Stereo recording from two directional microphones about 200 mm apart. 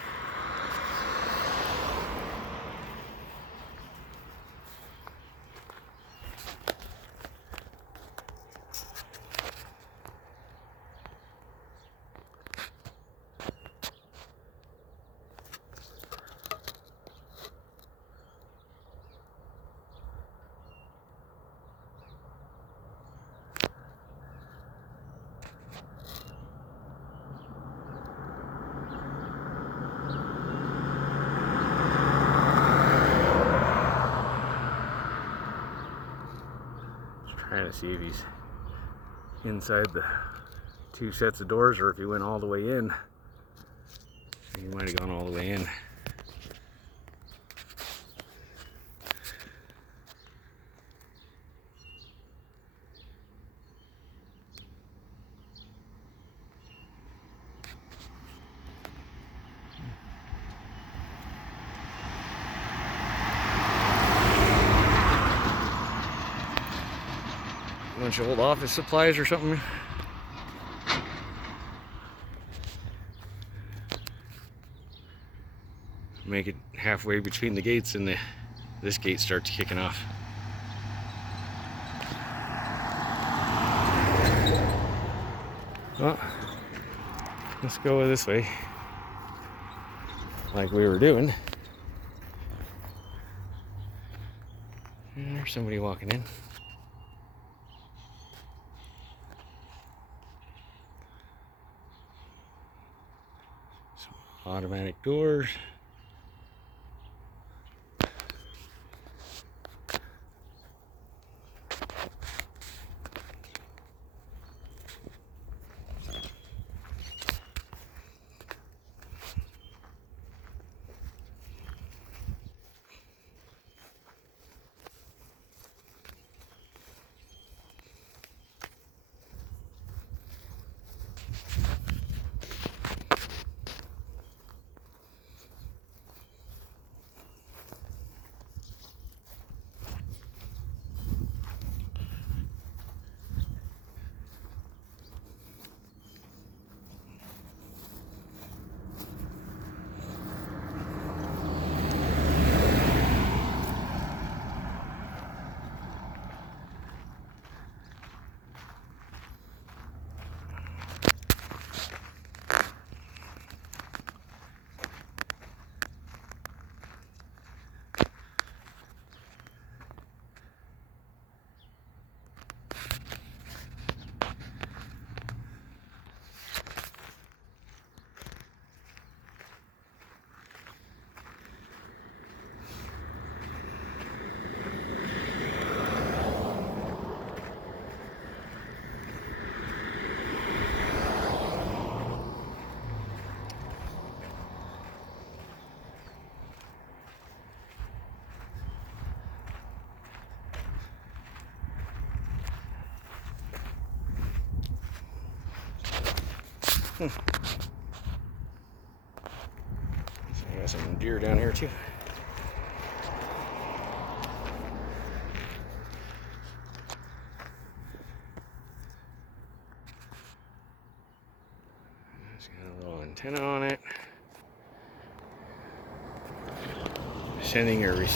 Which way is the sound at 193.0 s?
30° left (ahead or behind).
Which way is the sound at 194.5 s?
25° left (ahead or behind).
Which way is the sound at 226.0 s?
25° right (ahead or behind).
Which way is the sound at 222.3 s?
35° right (ahead or behind).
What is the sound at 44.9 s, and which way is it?
Speech, 10° right (ahead or behind).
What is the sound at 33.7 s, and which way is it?
Vehicle, 15° left (ahead or behind).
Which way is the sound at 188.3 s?
70° right (ahead or behind).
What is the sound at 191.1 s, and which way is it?
Vehicle, 45° right (ahead or behind).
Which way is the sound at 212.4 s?
40° left (ahead or behind).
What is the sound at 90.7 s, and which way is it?
Speech, 25° left (ahead or behind).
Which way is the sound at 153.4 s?
25° right (ahead or behind).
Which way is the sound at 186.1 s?
45° right (ahead or behind).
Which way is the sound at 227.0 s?
25° left (ahead or behind).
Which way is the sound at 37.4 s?
20° right (ahead or behind).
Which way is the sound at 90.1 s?
20° right (ahead or behind).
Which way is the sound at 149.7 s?
40° right (ahead or behind).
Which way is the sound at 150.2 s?
15° right (ahead or behind).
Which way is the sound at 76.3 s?
5° right (ahead or behind).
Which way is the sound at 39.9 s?
20° right (ahead or behind).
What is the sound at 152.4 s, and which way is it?
Vehicle, 55° right (ahead or behind).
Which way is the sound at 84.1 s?
45° left (ahead or behind).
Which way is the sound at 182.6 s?
60° right (ahead or behind).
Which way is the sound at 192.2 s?
45° left (ahead or behind).